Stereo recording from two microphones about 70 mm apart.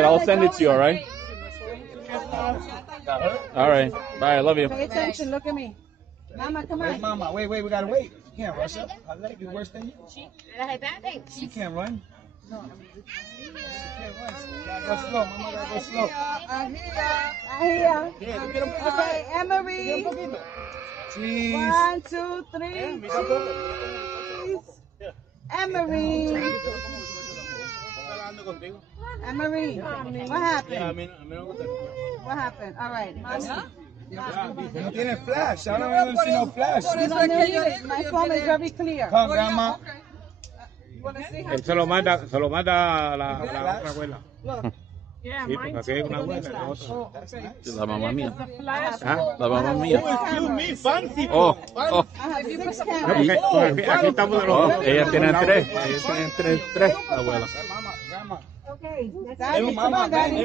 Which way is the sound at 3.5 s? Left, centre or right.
Right.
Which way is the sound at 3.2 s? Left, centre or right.
Right.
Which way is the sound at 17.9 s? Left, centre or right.
Centre.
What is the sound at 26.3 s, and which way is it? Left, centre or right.
Speech, right.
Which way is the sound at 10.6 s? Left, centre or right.
Centre.